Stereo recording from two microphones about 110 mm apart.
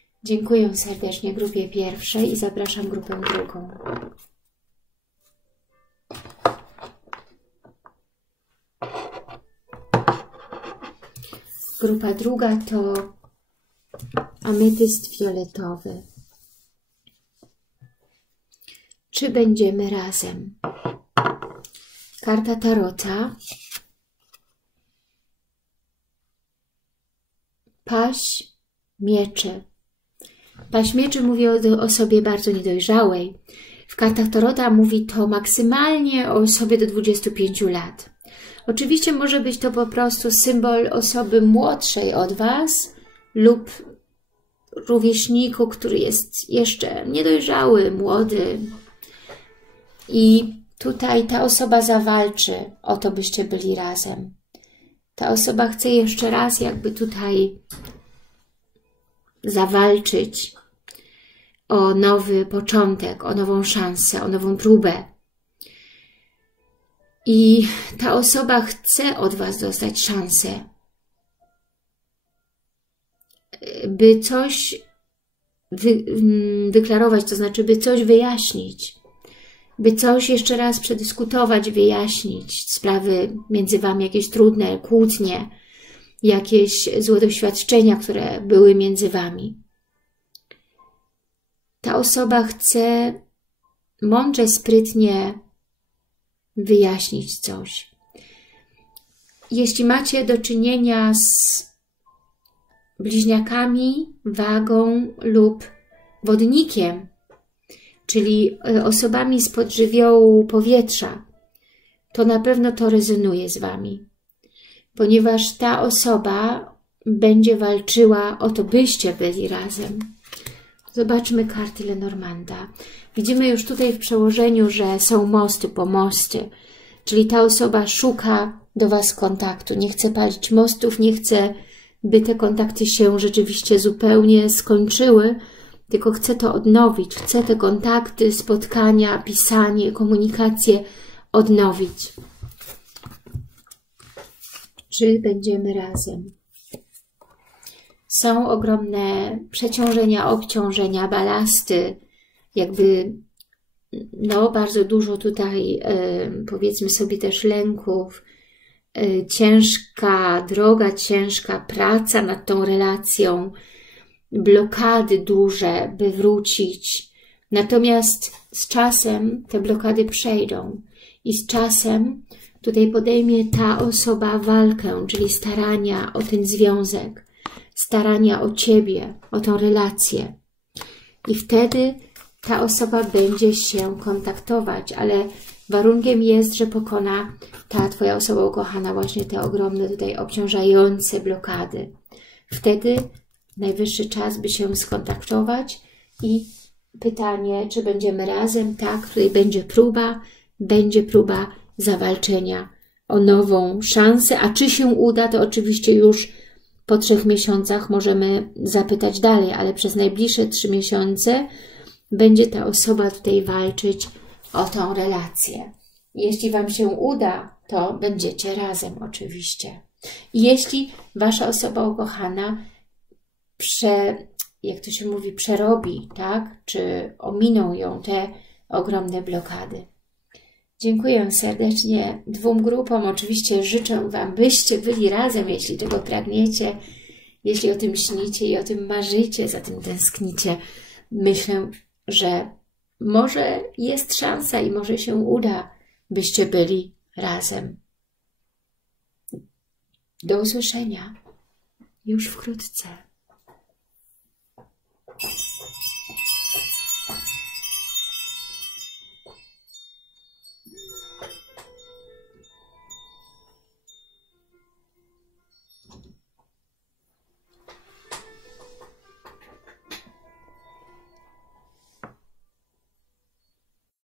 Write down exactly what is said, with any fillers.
Dziękuję serdecznie grupie pierwszej i zapraszam grupę drugą. Grupa druga to ametyst fioletowy. Czy będziemy razem? Karta tarota. Paź mieczy. Paź mieczy mówi o osobie bardzo niedojrzałej. W kartach tarota mówi to maksymalnie o osobie do dwudziestu pięciu lat. Oczywiście może być to po prostu symbol osoby młodszej od Was lub rówieśniku, który jest jeszcze niedojrzały, młody. I tutaj ta osoba zawalczy o to, byście byli razem. Ta osoba chce jeszcze raz jakby tutaj zawalczyć o nowy początek, o nową szansę, o nową próbę. I ta osoba chce od Was dostać szansę, by coś wy, wyklarować, to znaczy by coś wyjaśnić, by coś jeszcze raz przedyskutować, wyjaśnić, sprawy między Wami, jakieś trudne kłótnie, jakieś złe doświadczenia, które były między Wami. Ta osoba chce mądrze, sprytnie wyjaśnić coś. Jeśli macie do czynienia z bliźniakami, wagą lub wodnikiem, czyli osobami spod żywiołu powietrza, to na pewno to rezonuje z Wami, ponieważ ta osoba będzie walczyła o to, byście byli razem. Zobaczmy karty Lenormanda. Widzimy już tutaj w przełożeniu, że są mosty, pomosty, czyli ta osoba szuka do Was kontaktu, nie chce palić mostów, nie chce, by te kontakty się rzeczywiście zupełnie skończyły, tylko chce to odnowić, chce te kontakty, spotkania, pisanie, komunikację odnowić. Czy będziemy razem? Są ogromne przeciążenia, obciążenia, balasty, jakby no bardzo dużo tutaj y, powiedzmy sobie też lęków, y, ciężka droga, ciężka praca nad tą relacją, blokady duże, by wrócić. Natomiast z czasem te blokady przejdą i z czasem tutaj podejmie ta osoba walkę, czyli starania o ten związek, starania o Ciebie, o tą relację. I wtedy ta osoba będzie się kontaktować, ale warunkiem jest, że pokona ta Twoja osoba ukochana właśnie te ogromne tutaj obciążające blokady. Wtedy najwyższy czas, by się skontaktować i pytanie, czy będziemy razem? Tak, tutaj będzie próba, będzie próba zawalczenia o nową szansę, a czy się uda, to oczywiście już po trzech miesiącach możemy zapytać dalej, ale przez najbliższe trzy miesiące będzie ta osoba tutaj walczyć o tą relację. Jeśli Wam się uda, to będziecie razem oczywiście. Jeśli Wasza osoba ukochana prze, jak to się mówi, przerobi, tak? Czy ominą ją te ogromne blokady. Dziękuję serdecznie dwóm grupom. Oczywiście życzę Wam, byście byli razem, jeśli tego pragniecie, jeśli o tym śnicie i o tym marzycie, za tym tęsknicie. Myślę, że może jest szansa i może się uda, byście byli razem. Do usłyszenia już wkrótce.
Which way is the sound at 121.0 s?
35° left (ahead or behind).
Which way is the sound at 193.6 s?
45° left (ahead or behind).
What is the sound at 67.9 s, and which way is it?
A woman's voice, 40° left (ahead or behind).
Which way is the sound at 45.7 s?
45° left (ahead or behind).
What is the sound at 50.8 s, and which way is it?
A woman's voice, 35° left (ahead or behind).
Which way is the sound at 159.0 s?
45° left (ahead or behind).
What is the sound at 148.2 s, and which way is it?
Speech, 50° left (ahead or behind).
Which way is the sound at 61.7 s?
40° left (ahead or behind).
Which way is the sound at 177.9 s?
50° left (ahead or behind).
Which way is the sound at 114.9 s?
40° left (ahead or behind).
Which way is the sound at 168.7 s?
50° left (ahead or behind).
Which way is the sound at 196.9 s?
40° left (ahead or behind).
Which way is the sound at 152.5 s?
35° left (ahead or behind).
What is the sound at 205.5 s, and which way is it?
A woman's voice, 45° left (ahead or behind).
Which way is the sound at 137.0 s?
50° left (ahead or behind).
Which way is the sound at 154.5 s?
50° left (ahead or behind).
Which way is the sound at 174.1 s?
45° left (ahead or behind).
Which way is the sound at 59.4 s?
40° left (ahead or behind).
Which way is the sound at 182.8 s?
40° left (ahead or behind).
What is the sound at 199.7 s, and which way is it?
A woman's voice, 50° left (ahead or behind).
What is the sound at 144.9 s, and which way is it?
A woman's voice, 40° left (ahead or behind).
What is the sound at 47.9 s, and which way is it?
A woman's voice, 40° left (ahead or behind).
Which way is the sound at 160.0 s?
45° left (ahead or behind).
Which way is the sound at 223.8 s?
45° left (ahead or behind).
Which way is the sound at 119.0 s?
35° left (ahead or behind).